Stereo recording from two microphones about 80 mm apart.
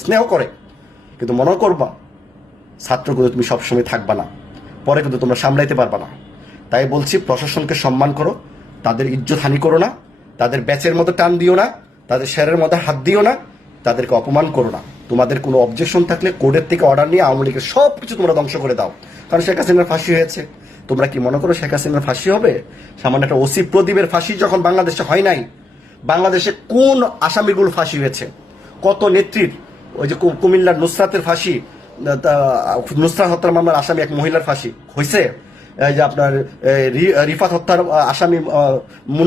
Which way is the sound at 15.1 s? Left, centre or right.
Right.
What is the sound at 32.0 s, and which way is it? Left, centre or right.
A man's voice, right.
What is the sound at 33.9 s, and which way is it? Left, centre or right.
Speech, centre.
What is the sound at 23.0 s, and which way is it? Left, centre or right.
A man's voice, right.